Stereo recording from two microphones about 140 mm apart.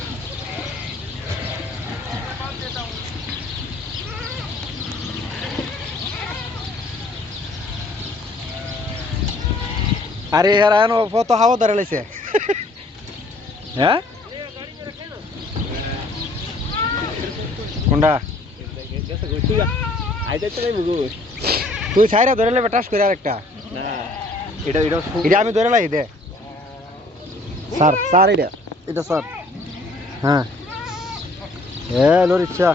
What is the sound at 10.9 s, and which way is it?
Speech, 25° right (ahead or behind).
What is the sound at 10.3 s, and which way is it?
Speech, 30° right (ahead or behind).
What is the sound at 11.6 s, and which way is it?
Speech, 70° right (ahead or behind).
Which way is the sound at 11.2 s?
55° right (ahead or behind).